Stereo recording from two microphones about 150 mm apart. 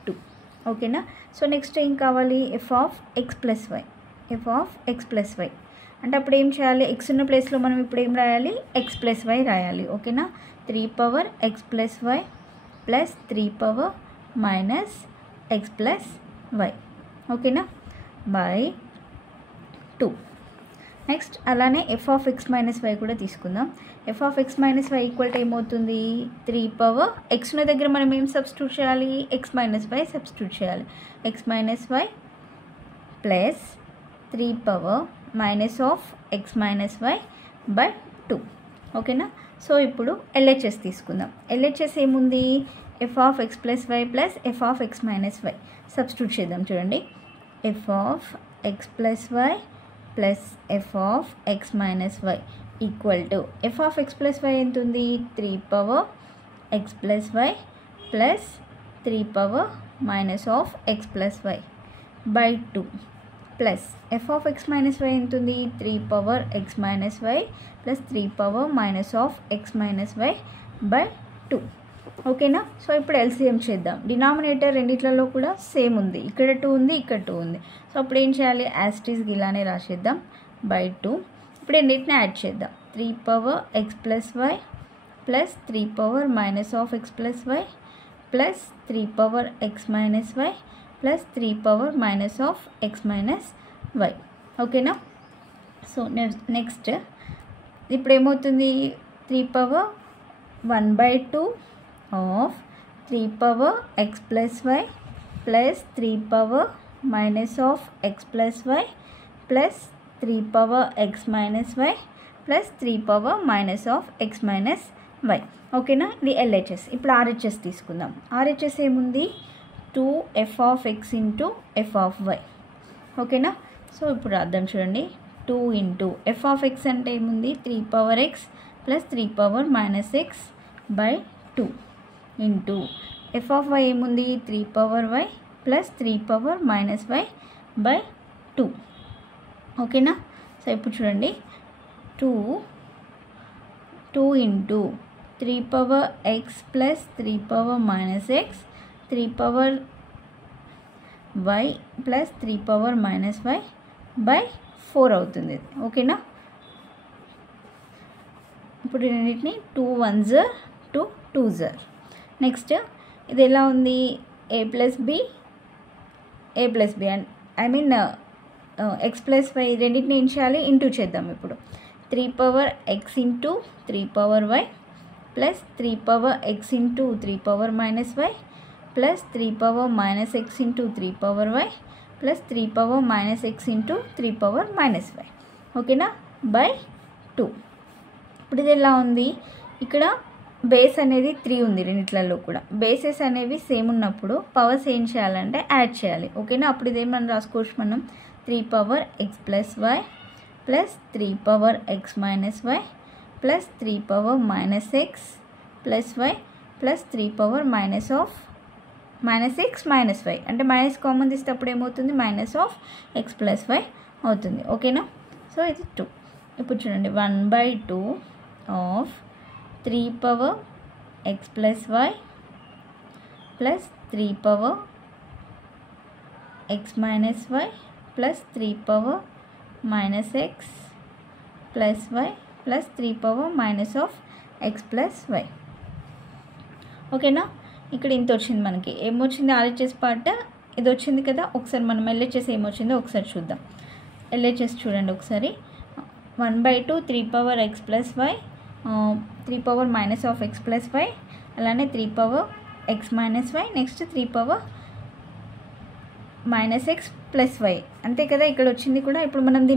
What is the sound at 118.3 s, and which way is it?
A woman's voice, 25° right (ahead or behind).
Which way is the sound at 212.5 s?
30° right (ahead or behind).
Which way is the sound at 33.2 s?
20° right (ahead or behind).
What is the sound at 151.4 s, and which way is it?
A woman's voice, 25° right (ahead or behind).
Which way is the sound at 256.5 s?
25° right (ahead or behind).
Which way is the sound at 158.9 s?
25° right (ahead or behind).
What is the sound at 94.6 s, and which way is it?
A woman's voice, 25° right (ahead or behind).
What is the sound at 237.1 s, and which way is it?
A woman's voice, 30° right (ahead or behind).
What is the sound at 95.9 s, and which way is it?
A woman's voice, 30° right (ahead or behind).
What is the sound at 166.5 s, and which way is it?
A woman's voice, 25° right (ahead or behind).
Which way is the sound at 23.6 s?
20° right (ahead or behind).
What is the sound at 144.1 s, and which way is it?
A woman's voice, 30° right (ahead or behind).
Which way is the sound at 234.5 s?
20° right (ahead or behind).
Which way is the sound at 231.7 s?
30° right (ahead or behind).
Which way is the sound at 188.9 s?
25° right (ahead or behind).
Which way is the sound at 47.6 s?
30° right (ahead or behind).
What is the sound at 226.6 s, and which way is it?
A woman's voice, 30° right (ahead or behind).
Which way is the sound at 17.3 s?
25° right (ahead or behind).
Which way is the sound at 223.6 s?
30° right (ahead or behind).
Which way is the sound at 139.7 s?
25° right (ahead or behind).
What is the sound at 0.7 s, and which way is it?
A woman's voice, 20° right (ahead or behind).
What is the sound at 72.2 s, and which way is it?
A woman's voice, 20° right (ahead or behind).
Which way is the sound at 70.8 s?
20° right (ahead or behind).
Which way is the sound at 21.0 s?
20° right (ahead or behind).